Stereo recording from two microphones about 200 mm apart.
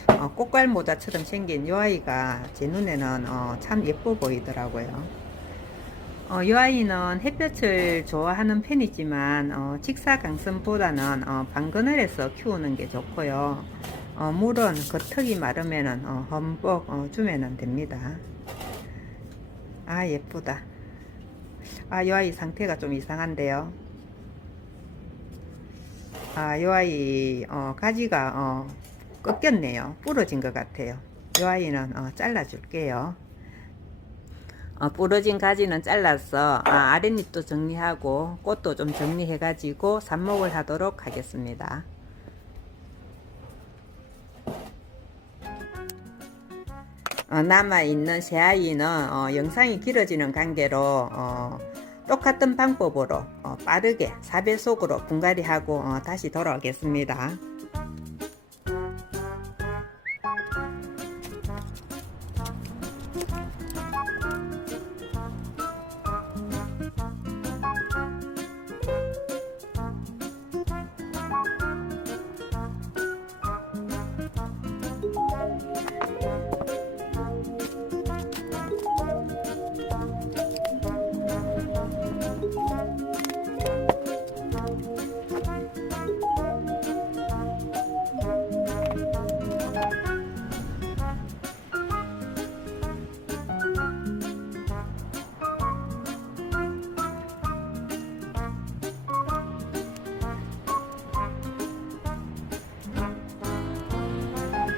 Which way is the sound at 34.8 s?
15° left (ahead or behind).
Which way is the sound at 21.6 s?
10° left (ahead or behind).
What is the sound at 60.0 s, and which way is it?
Music, centre (ahead or behind).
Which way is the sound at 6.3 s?
10° left (ahead or behind).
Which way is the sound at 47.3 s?
20° left (ahead or behind).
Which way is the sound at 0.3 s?
15° left (ahead or behind).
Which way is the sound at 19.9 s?
10° left (ahead or behind).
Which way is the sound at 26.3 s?
10° left (ahead or behind).